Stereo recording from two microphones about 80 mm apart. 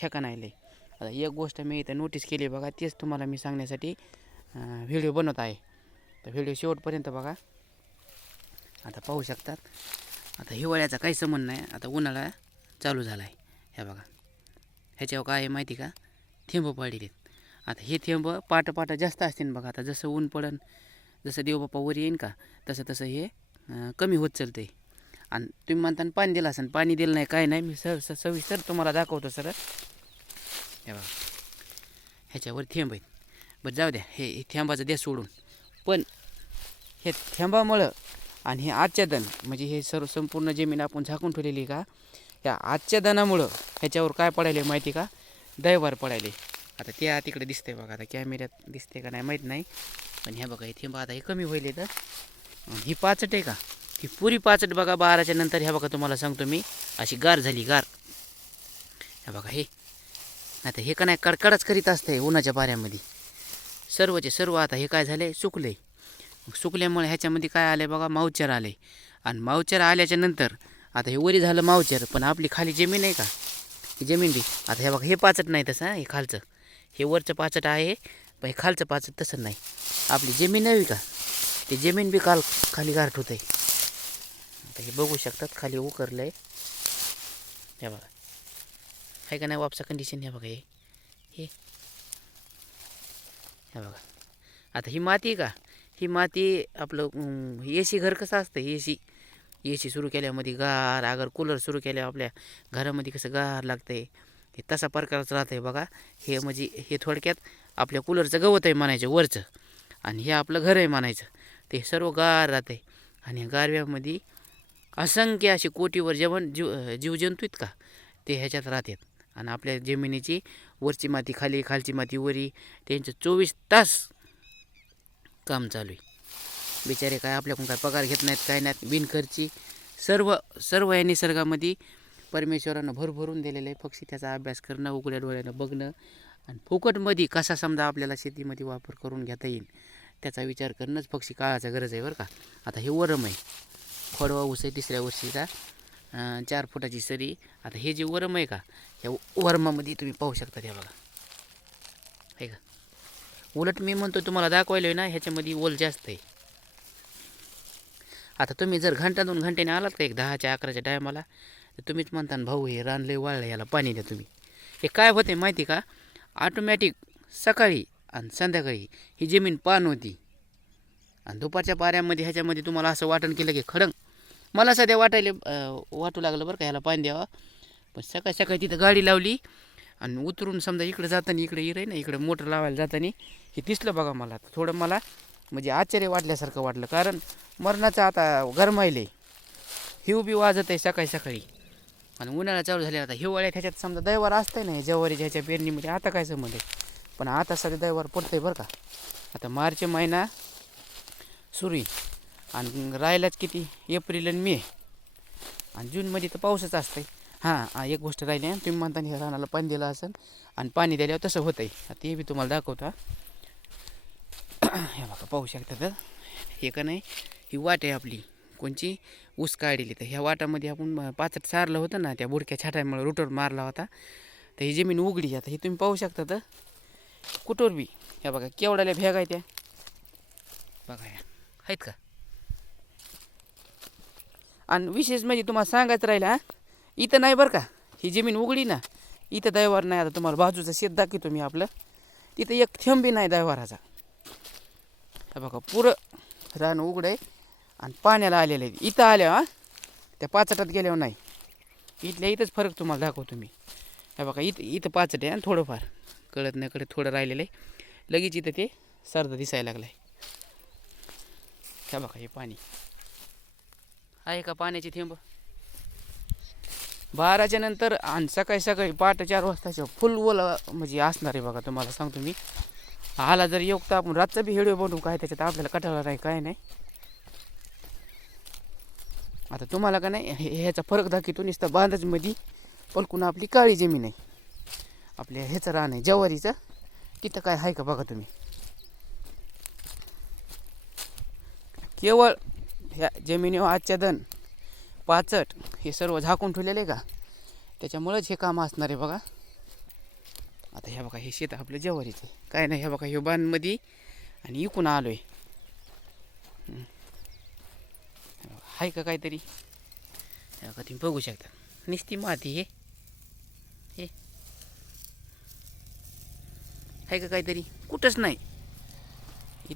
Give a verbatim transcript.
ठेका नाही लय. आता एक गोष्ट मी इथं नोटीस केली बघा, तेच तुम्हाला मी सांगण्यासाठी व्हिडिओ बनवत आहे. तर व्हिडिओ शेवटपर्यंत बघा. आता पाहू शकतात, आता हिवाळ्याचा काही संबंध नाही, आता उन्हाळा चालू झाला आहे. हे बघा, ह्याच्यावर काय आहे माहिती का, थेंब पडलेले आहेत. आता हे थेंब पाट पाट जास्त असतील बघा. आता जसं ऊन पडन, जसं देवबाप्पा वर येईन का, तसं तसं हे कमी होत चालतं आहे. आणि तुम्ही म्हणता पाणी दिलं असेल, पाणी दिलं नाही काय नाही, मी सर सविस्तर तुम्हाला दाखवतो सर. हे बघा, ह्याच्यावर थेंब आहेत. बरं जाऊ द्या, हे थेंबाचं द्या सोडून. पण हे थेंबामुळं आणि हे आच्छादन म्हणजे हे सर्व संपूर्ण जमीन आपण झाकून ठेवलेली का, या आच्छादनामुळं ह्याच्यावर काय पडायले माहिती का, दैवार पडायले. आता त्या तिकडे दिसतंय बघा, आता कॅमेऱ्यात दिसते का नाही माहीत नाही, पण ह्या बघा हे थेंब आता हे कमी होईल. तर ही पाचट आहे का, ही पुरी पाचट बघा बाराच्या नंतर ह्या बघा तुम्हाला सांगतो मी, अशी गार झाली गार. ह्या बघा हे आता हे का नाही कडकडच करीत असतंय उन्हाच्या पाऱ्यामध्ये. सर्वचे सर्व आता हे काय झाले, सुकले. सुकल्यामुळे ह्याच्यामध्ये काय आलं बघा, मावचर आले. आणि मावचर आल्याच्या नंतर आता हे वरी झालं मावचर, पण आपली खाली जमीन आहे का, ही जमीन बी आता हे बघा हे पाचट नाही तसं, हे खालचं हे वरचं पाचट आहे, पण हे खालचं पाचट तसं नाही. आपली जमीन नव्हे का, ते जमीन बी काल खाली गारठ होत आहे. आता हे बघू शकतात खाली उकरलं आहे. हे बघा आहे का नाही वापसा कंडिशन. हे बघा हे हे हे बघा. आता ही माती का, ही माती आपलं ए सी घर कसं असतं, ए सी ए सी सुरू केल्यामध्ये गार, अगर कूलर सुरू केल्या आपल्या घरामध्ये कसं गार लागतं आहे, हे तसा प्रकारचं राहतं आहे बघा. हे म्हणजे हे थोडक्यात आपल्या कूलरचं गवत आहे म्हणायचं वरचं, आणि हे आपलं घर आहे म्हणायचं. ते सर्व गार राहतं आहे. आणि गारव्यामध्ये असंख्य असे कोटीवर जेवण जीव जीवजंतू आहेत का, ते ह्याच्यात राहतात. आणि आपल्या जमिनीची वरची माती खाली, खालची माती वरी, त्यांचं चोवीस तास काम चालू आहे. बिचारे काय आपल्याकडून काय पगार घेत नाहीत काय नाहीत, बिनखर्ची सर्व सर्व या निसर्गामध्ये परमेश्वरानं भरभरून दिलेलं आहे. फक्त त्याचा अभ्यास करणं, उघड्या डोळ्यानं बघणं, आणि फुकटमध्ये कसा समजा आपल्याला शेतीमध्ये वापर करून घेता येईल त्याचा विचार करणंच पक्षी काळाचा गरज आहे बरं का. आता हे वरम आहे, खोडवा ऊस आहे तिसऱ्या वर्षीचा, चार फुटाची सरी. आता हे जे वरम आहे का, ह्या वरमामध्ये तुम्ही पाहू शकता. हे बघा आहे का, उलट मी म्हणतो तुम्हाला दाखवायला आहे ना, ह्याच्यामध्ये ओल जास्त आहे. आता तुम्ही जर घंटा दोन घंट्याने आलात का एक दहाच्या अकराच्या टायमाला, तर तुम्हीच म्हणता भाऊ हे रान लय वाळलं, याला पाणी द्या तुम्ही. हे काय होते माहिती का, ऑटोमॅटिक सकाळी आणि संध्याकाळी ही जमीन पान होती. आणि दुपारच्या पाऱ्यामध्ये ह्याच्यामध्ये तुम्हाला असं वाटण केलं की खडंग मला सध्या वाटायला वाटू लागलं बरं का ह्याला पाणी द्यावा. पण सकाळी सकाळी तिथं गाडी लावली आणि उतरून समजा इकडे जाताना इकडे इरे ना इकडे मोटर लावायला जाताना हे दिसलं बघा. मला थोडं मला म्हणजे आश्चर्य वाटल्यासारखं वाटलं, कारण मरणाचं आता गरमायले हिव बी वाजत आहे सकाळी सकाळी आणि उन्हाळा चालू झाले. आता हिवाळ्यात ह्याच्यात समजा दैवार असतंय ना ज्वारीच्या ह्याच्या पेरणीमध्ये, आता काय संबंध आहे, पण आता सध्या दैवार पडतंय बरं का. आता मार्च महिना सुरू आणि राहिलाच किती एप्रिल आणि मे आणि जूनमध्ये तर पाऊसच असतंय. हां एक गोष्ट राहिली आहे, तुम्ही म्हणता ह्या रानाला पाणी दिलं असेल आणि पाणी दिल्यावर तसं होतं आहे, ते बी तुम्हाला दाखवता. हे बघा पाहू शकता तर हे का नाही ही वाट आहे आपली कोणची ऊस काढली. तर ह्या वाटामध्ये आपण पाचट सारलं होतं ना त्या बुडक्या छाटामुळे रुटर मारला होता, तर ही जमीन उघडी. आता हे तुम्ही पाहू शकता तर कुठवर बी ह्या बघा केवढ्याला भेग आहे त्या बघा ह्या आहेत का. आणि विशेष म्हणजे तुम्हाला सांगायचं राहिलं हां इथं नाही बरं का, ही जमीन उघडी ना इथं दैवार नाही. आता तुम्हाला बाजूचं शेत दाखवतो मी आपलं, तिथं एक थेंब बी नाही दैवाराचा. हे बघा पुरं रान उघडं आहे आणि पाण्याला आलेलं आहे. इथं आल्या हां त्या पाचटात गेल्यावर नाही, इथल्या इथंच फरक तुम्हाला दाखवतो मी. हे बघा इथं इथं पाचट आहे आणि थोडंफार कळत नाही कळत थोडं राहिलेलं आहे, लगेच इथं ते सर्द दिसायला लागलं आहे. हे बघा हे पाणी आहे का पाण्याची थेंब बाराच्या नंतर आणि सकाळी सकाळी पहाटे चार वाजताच्या फुल ओला म्हणजे असणार आहे बघा. तुम्हाला सांगतो मी आला जर येऊ तर आपण रातचा बी व्हिडिओ बनवू काय त्याच्यात आपल्याला कटाळा नाही काय नाही. आता तुम्हाला का नाही ह्याचा फरक दाखवतो नुसतं बांधाजमध्ये पलकून आपली काळी जमीन आहे आपल्या ह्याचं रान आहे ज्वारीचं, तिथं काय आहे का बघा तुम्ही. केवळ ह्या जमिनीवर आच्छादन पाचट हे सर्व झाकून ठेवलेले का त्याच्यामुळंच हे काम असणार आहे बघा. आता ह्या बघा हे शेत आपलं ज्वारीचं काय नाही. ह्या बघा हे बांधमध्ये आणि इकून आलो आहे आहे का काहीतरी. ह्या बघा तुम्ही बघू शकता निस्ती माती हे हे आहे का काहीतरी कुठंच नाही.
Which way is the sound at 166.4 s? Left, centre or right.
Centre.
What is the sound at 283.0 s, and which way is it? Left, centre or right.
Speech, right.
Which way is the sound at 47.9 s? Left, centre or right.
Centre.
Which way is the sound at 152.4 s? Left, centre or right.
Centre.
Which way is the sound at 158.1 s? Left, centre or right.
Right.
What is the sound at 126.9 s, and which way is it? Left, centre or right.
Speech, right.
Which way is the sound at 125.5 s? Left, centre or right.
Centre.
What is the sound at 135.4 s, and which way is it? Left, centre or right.
Speech, left.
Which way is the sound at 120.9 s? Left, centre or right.
Right.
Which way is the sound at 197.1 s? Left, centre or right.
Right.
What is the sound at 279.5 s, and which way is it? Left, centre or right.
Speech, right.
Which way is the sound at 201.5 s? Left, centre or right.
Right.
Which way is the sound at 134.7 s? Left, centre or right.
Centre.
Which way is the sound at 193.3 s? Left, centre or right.
Centre.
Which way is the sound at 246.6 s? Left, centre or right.
Right.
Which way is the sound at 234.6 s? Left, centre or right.
Right.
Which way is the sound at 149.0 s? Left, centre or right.
Right.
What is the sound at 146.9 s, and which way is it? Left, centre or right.
Speech, right.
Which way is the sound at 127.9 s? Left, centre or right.
Right.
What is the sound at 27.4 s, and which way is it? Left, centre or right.
Speech, centre.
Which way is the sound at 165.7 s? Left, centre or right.
Centre.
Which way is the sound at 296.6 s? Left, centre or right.
Right.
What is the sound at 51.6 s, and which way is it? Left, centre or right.
Speech, right.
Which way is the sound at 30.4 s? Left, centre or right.
Centre.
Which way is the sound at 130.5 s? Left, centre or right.
Centre.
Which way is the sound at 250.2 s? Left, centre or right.
Right.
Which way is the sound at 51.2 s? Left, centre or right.
Right.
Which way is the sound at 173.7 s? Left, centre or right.
Right.